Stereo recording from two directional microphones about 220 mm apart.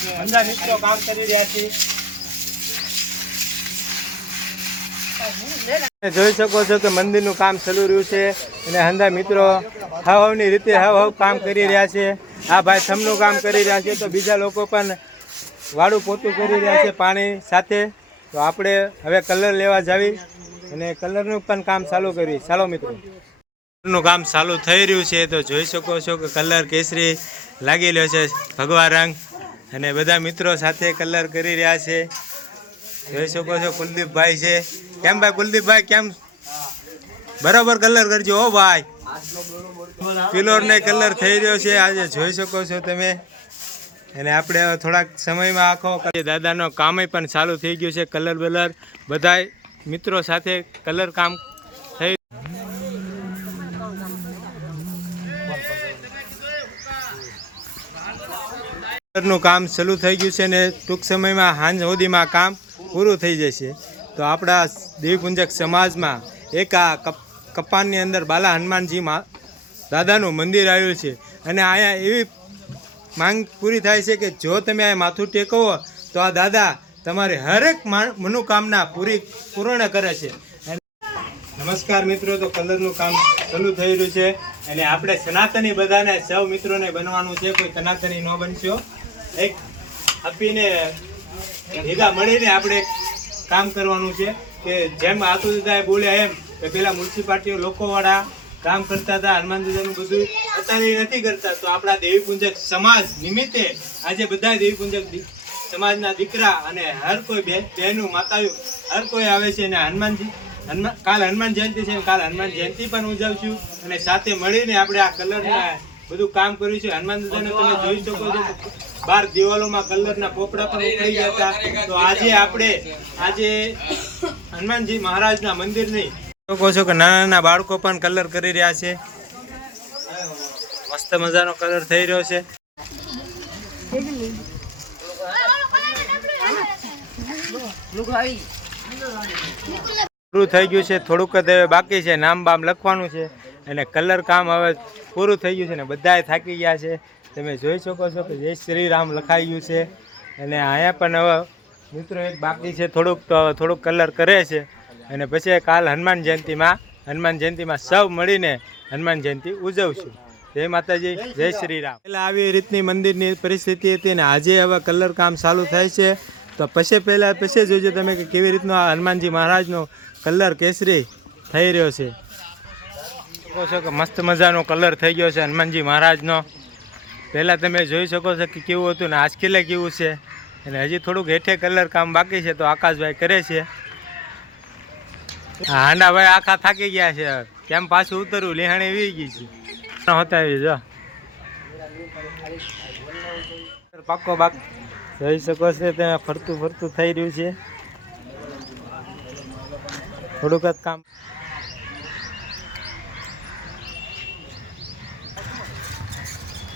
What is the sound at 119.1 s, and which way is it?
Speech, 10° right (ahead or behind).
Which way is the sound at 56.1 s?
60° right (ahead or behind).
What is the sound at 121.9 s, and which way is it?
Speech, 15° right (ahead or behind).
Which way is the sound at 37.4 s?
15° right (ahead or behind).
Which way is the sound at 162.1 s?
10° right (ahead or behind).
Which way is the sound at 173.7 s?
10° right (ahead or behind).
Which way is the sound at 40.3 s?
5° right (ahead or behind).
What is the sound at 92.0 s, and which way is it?
Speech, 10° right (ahead or behind).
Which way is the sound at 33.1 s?
10° right (ahead or behind).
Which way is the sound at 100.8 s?
10° right (ahead or behind).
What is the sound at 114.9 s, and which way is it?
Speech, 5° right (ahead or behind).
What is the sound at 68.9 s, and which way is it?
Speech, 10° right (ahead or behind).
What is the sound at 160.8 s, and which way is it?
Speech, centre (ahead or behind).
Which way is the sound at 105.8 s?
5° right (ahead or behind).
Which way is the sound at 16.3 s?
25° left (ahead or behind).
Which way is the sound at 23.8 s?
5° right (ahead or behind).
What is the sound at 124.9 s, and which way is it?
Speech, 5° right (ahead or behind).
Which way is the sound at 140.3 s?
Centre (ahead or behind).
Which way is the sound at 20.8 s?
5° right (ahead or behind).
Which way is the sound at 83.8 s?
15° right (ahead or behind).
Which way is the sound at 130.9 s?
5° right (ahead or behind).